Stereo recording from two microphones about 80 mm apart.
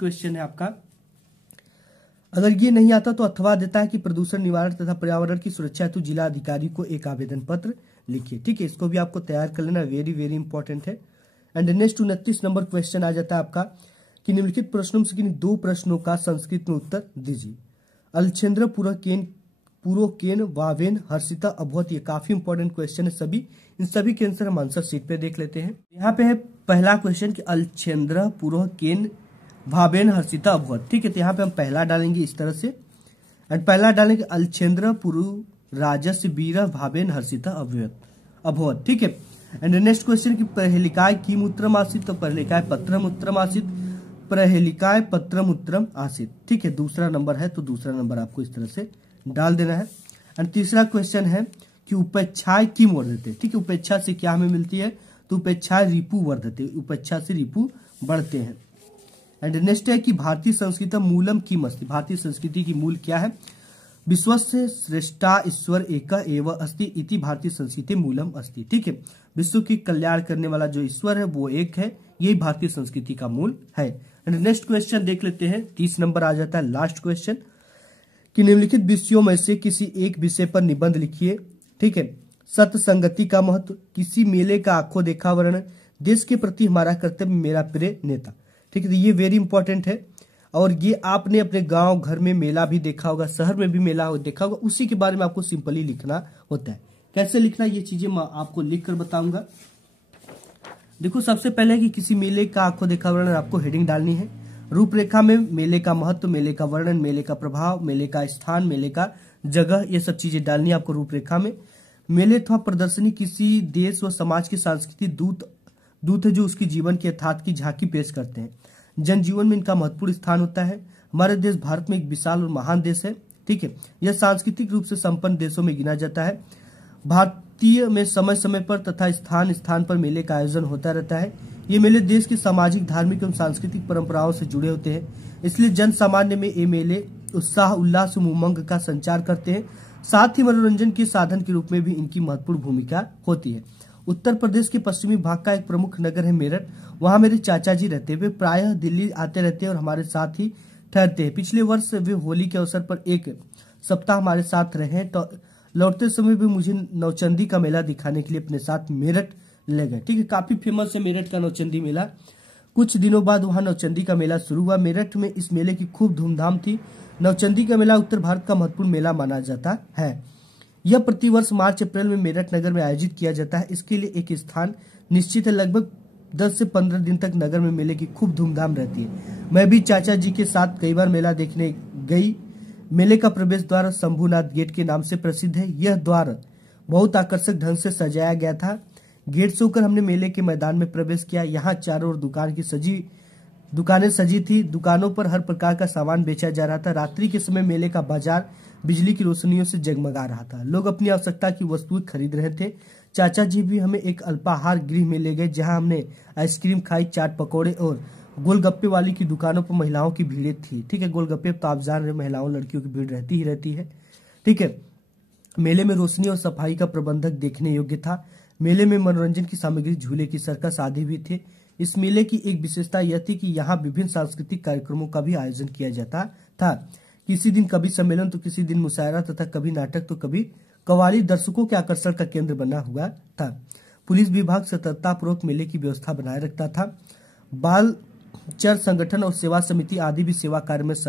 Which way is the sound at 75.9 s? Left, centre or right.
Left.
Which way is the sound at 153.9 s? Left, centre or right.
Left.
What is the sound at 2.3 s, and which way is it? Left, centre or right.
Speech, left.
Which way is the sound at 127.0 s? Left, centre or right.
Left.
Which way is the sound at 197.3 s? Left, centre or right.
Left.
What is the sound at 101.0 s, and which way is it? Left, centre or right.
Speech, left.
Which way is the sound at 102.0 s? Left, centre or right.
Left.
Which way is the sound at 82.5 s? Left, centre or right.
Left.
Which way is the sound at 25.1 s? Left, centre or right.
Left.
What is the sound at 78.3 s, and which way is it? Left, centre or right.
Speech, left.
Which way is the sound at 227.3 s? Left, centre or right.
Left.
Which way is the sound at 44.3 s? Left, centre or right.
Left.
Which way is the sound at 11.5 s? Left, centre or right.
Left.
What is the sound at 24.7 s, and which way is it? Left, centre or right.
Speech, left.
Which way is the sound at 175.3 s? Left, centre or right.
Left.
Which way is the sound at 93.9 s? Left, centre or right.
Left.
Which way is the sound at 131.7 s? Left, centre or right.
Left.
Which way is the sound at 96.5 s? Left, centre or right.
Left.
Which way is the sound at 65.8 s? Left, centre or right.
Left.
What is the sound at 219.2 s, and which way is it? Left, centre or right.
Speech, left.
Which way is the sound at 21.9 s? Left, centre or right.
Left.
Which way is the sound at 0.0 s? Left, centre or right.
Centre.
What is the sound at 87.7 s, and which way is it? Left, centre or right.
Speech, left.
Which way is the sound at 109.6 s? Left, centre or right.
Left.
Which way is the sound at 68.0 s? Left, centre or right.
Left.